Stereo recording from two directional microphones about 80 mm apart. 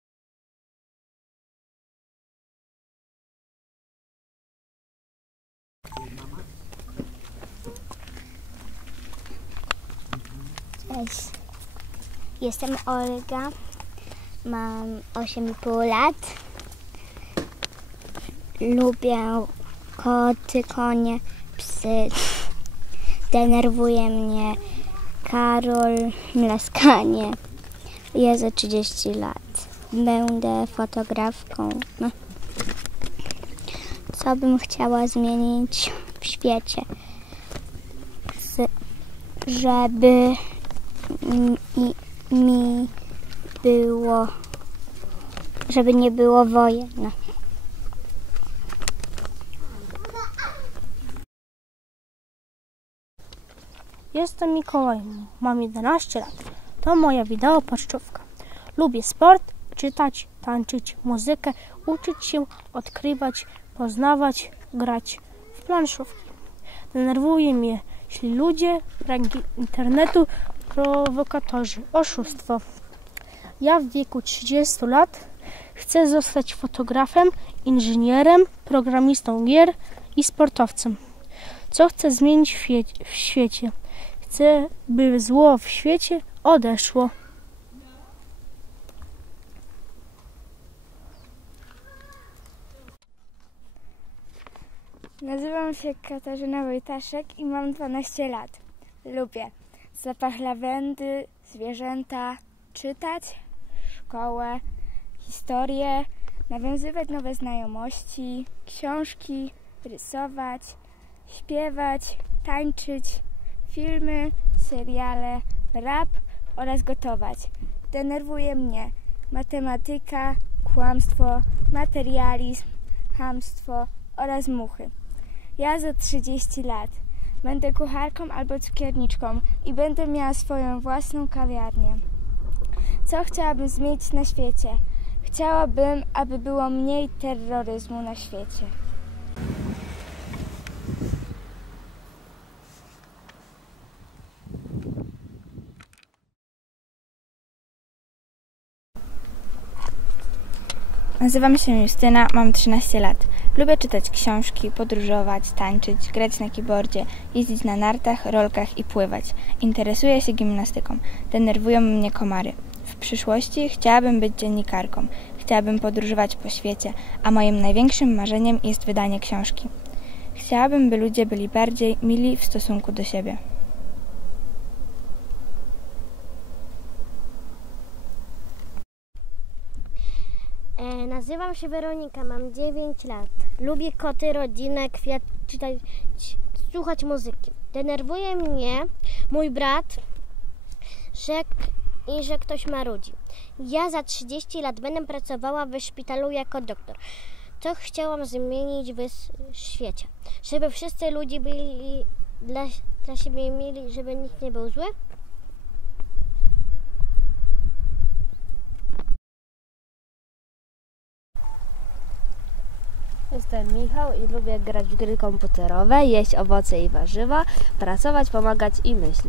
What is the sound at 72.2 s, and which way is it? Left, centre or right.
Speech, right.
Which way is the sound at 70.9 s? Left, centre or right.
Centre.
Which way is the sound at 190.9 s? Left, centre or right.
Centre.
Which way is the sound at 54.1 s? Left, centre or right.
Right.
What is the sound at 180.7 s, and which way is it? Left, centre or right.
A woman's voice, centre.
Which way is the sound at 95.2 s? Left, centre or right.
Left.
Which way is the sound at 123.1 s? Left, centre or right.
Left.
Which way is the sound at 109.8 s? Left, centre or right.
Left.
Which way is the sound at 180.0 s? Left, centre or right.
Centre.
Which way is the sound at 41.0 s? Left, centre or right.
Centre.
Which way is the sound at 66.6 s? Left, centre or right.
Right.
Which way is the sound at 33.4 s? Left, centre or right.
Centre.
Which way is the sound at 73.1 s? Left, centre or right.
Right.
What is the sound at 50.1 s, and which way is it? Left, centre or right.
Children playing, right.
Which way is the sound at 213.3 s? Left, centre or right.
Right.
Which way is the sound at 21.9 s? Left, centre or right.
Centre.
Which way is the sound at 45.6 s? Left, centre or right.
Right.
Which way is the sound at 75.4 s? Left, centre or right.
Right.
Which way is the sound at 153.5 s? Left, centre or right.
Centre.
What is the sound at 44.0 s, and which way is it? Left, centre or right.
Speech, right.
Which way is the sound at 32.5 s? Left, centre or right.
Left.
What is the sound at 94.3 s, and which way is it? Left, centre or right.
Walk, centre.